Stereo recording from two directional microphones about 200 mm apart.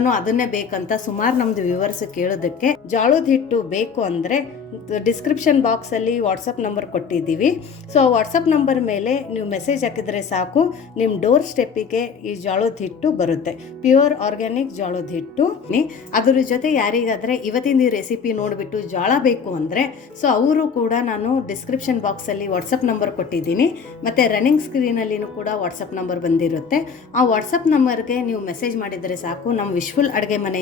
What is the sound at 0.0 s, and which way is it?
A woman's voice, 40° left (ahead or behind).